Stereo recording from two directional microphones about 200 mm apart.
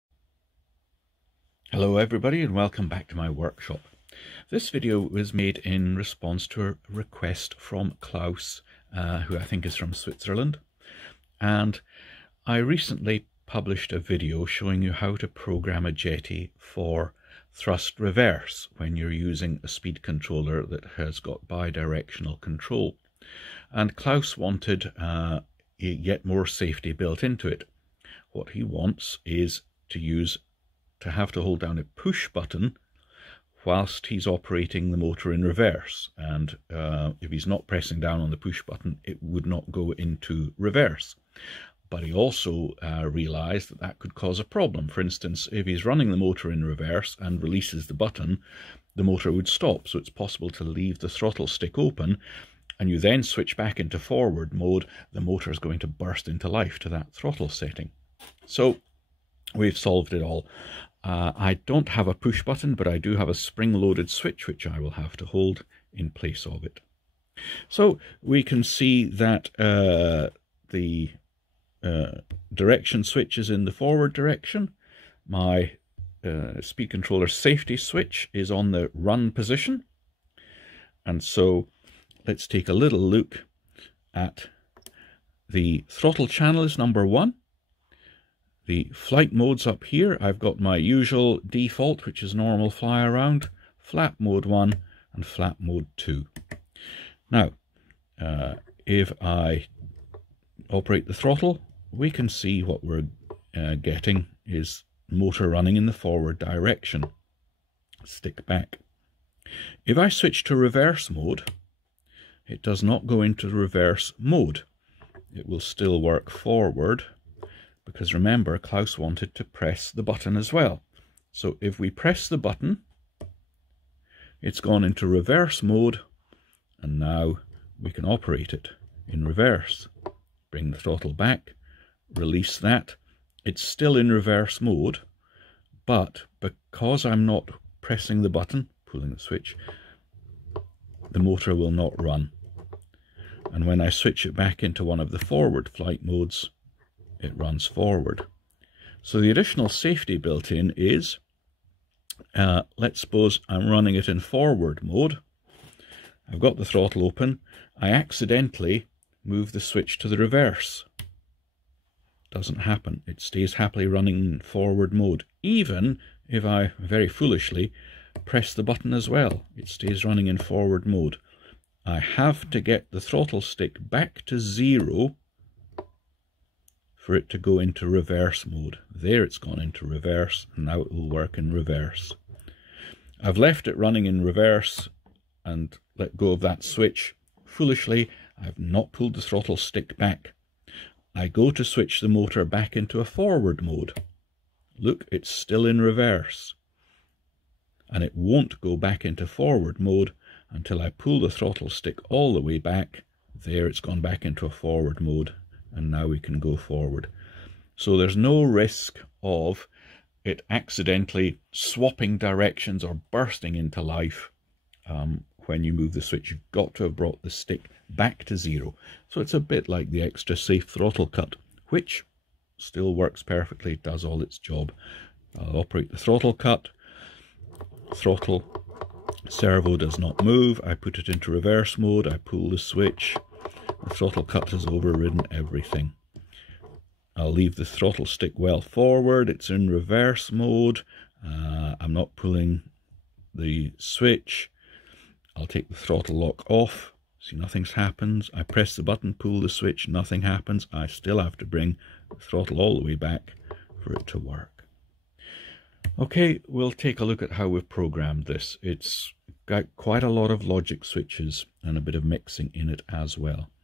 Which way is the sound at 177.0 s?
30° left (ahead or behind).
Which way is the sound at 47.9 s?
5° left (ahead or behind).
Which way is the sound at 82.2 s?
30° left (ahead or behind).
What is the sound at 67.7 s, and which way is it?
Speech, 25° left (ahead or behind).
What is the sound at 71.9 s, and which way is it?
Speech, 30° left (ahead or behind).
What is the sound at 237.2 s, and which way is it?
Speech, 30° left (ahead or behind).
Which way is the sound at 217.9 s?
15° left (ahead or behind).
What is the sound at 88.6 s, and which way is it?
Speech, 30° left (ahead or behind).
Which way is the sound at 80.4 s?
10° left (ahead or behind).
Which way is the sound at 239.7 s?
35° left (ahead or behind).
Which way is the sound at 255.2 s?
20° left (ahead or behind).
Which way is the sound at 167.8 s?
25° left (ahead or behind).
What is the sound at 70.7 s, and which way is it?
Speech, 15° left (ahead or behind).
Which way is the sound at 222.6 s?
15° left (ahead or behind).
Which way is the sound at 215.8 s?
15° left (ahead or behind).